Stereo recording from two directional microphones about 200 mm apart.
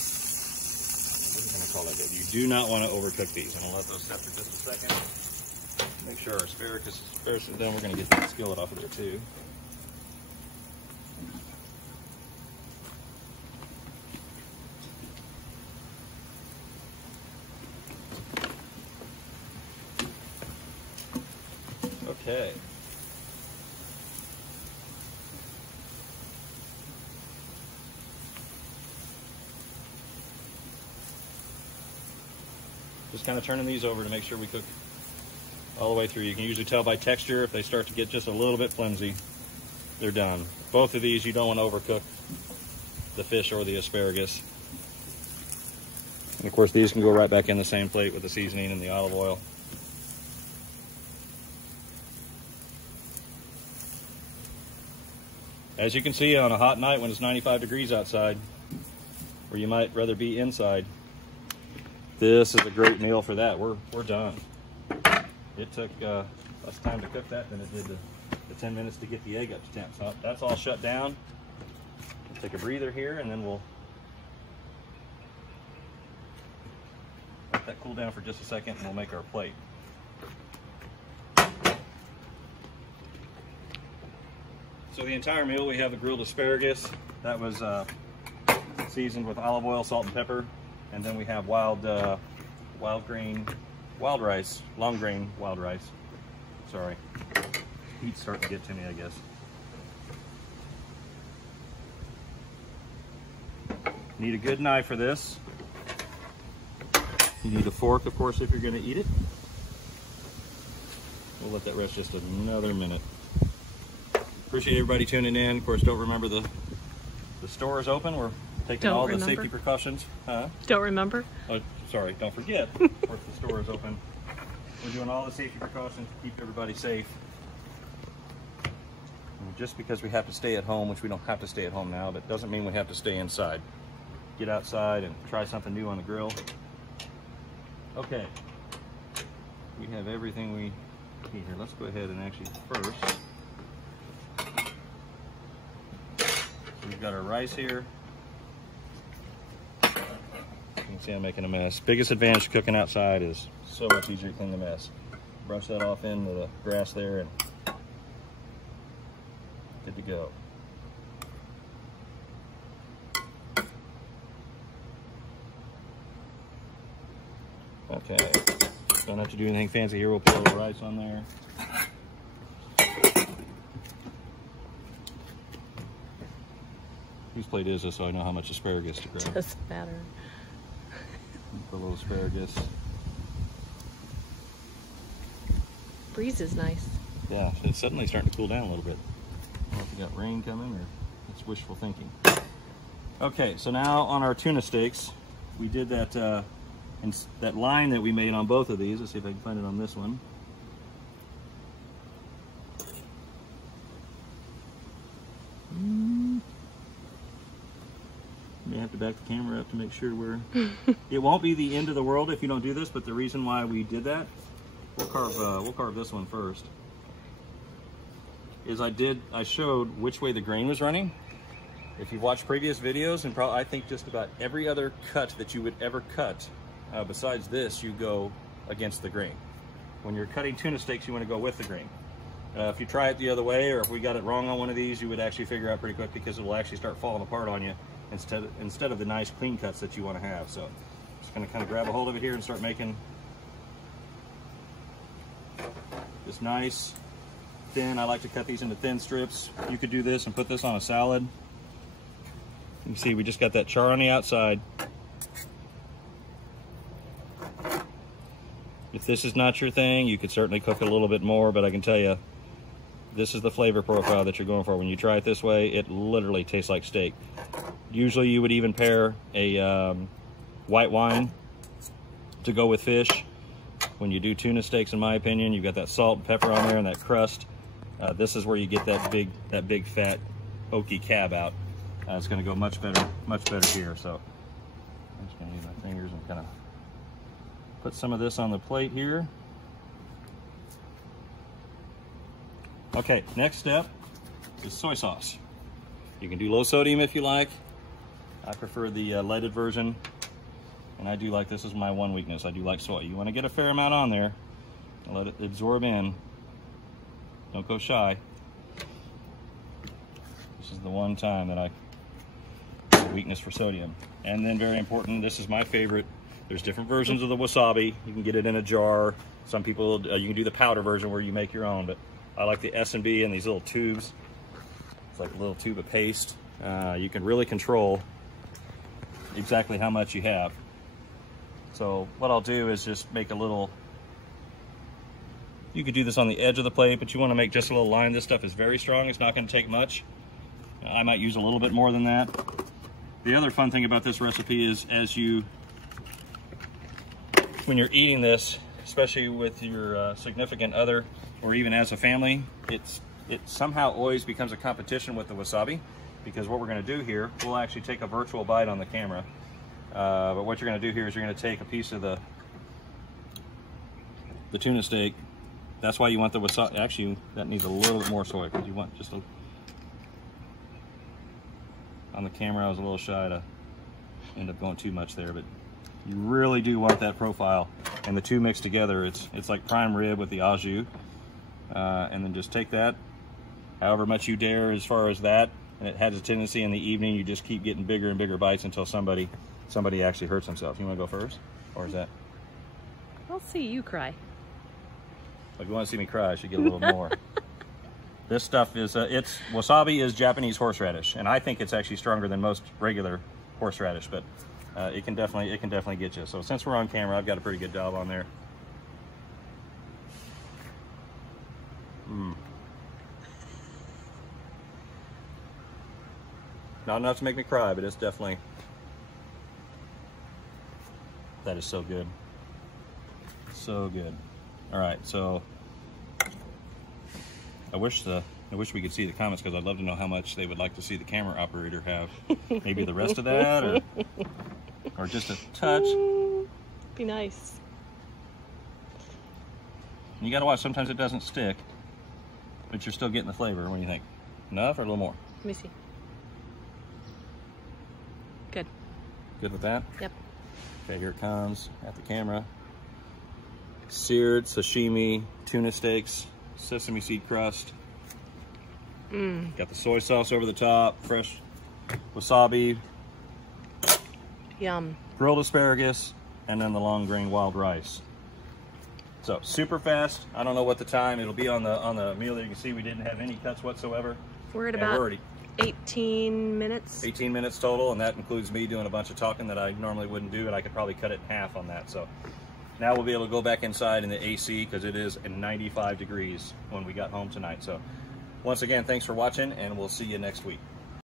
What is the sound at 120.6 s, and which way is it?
Speech, 5° left (ahead or behind).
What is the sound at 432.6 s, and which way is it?
Speech, 30° left (ahead or behind).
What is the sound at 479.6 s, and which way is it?
Speech, 15° left (ahead or behind).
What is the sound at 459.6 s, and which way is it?
Speech, 50° left (ahead or behind).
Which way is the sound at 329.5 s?
30° left (ahead or behind).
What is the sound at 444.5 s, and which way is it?
Speech, 30° left (ahead or behind).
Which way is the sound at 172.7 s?
5° left (ahead or behind).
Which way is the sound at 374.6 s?
30° left (ahead or behind).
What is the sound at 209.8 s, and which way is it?
Speech, 15° left (ahead or behind).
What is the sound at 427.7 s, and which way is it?
Speech, 25° left (ahead or behind).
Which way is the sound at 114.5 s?
30° left (ahead or behind).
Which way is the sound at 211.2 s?
15° left (ahead or behind).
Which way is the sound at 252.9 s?
35° left (ahead or behind).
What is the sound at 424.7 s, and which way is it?
Speech, 25° left (ahead or behind).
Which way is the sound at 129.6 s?
15° left (ahead or behind).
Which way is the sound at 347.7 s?
30° left (ahead or behind).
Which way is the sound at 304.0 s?
40° left (ahead or behind).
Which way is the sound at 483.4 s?
25° left (ahead or behind).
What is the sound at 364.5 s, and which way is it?
Speech, 30° left (ahead or behind).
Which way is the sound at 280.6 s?
35° left (ahead or behind).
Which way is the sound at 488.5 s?
30° left (ahead or behind).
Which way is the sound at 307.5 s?
35° left (ahead or behind).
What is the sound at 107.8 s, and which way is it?
Speech, 15° left (ahead or behind).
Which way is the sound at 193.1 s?
25° left (ahead or behind).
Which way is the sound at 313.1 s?
35° left (ahead or behind).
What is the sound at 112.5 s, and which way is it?
Speech, 35° left (ahead or behind).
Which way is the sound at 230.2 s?
5° left (ahead or behind).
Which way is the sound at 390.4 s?
30° left (ahead or behind).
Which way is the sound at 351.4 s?
40° left (ahead or behind).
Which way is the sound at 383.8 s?
30° left (ahead or behind).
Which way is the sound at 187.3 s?
40° left (ahead or behind).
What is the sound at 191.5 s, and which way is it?
Speech, 10° left (ahead or behind).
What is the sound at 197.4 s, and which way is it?
Speech, 20° left (ahead or behind).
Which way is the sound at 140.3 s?
10° left (ahead or behind).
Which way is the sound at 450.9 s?
25° left (ahead or behind).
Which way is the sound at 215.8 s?
20° left (ahead or behind).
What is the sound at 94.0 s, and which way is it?
Speech, 15° left (ahead or behind).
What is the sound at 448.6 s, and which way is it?
Speech, 5° left (ahead or behind).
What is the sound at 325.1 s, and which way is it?
Speech, 20° left (ahead or behind).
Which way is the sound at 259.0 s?
35° left (ahead or behind).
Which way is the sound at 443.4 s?
25° left (ahead or behind).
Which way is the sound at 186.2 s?
Centre (ahead or behind).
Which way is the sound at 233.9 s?
15° left (ahead or behind).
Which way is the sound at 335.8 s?
35° left (ahead or behind).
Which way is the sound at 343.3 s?
50° left (ahead or behind).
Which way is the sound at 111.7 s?
45° left (ahead or behind).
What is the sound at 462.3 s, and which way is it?
Speech, 25° left (ahead or behind).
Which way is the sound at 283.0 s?
Centre (ahead or behind).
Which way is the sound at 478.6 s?
30° left (ahead or behind).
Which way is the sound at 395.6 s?
10° left (ahead or behind).